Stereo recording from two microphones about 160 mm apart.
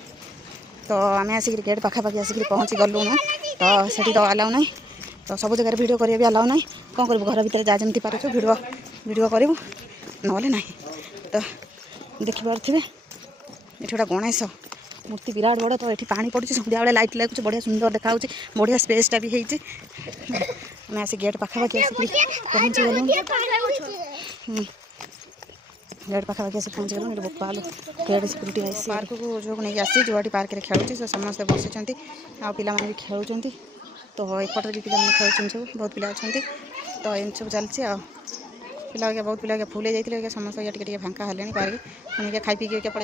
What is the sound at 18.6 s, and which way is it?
Speech, 10° right (ahead or behind).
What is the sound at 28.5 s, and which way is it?
A child's voice, 50° right (ahead or behind).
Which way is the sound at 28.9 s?
10° right (ahead or behind).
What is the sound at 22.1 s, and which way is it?
A child's voice, 50° right (ahead or behind).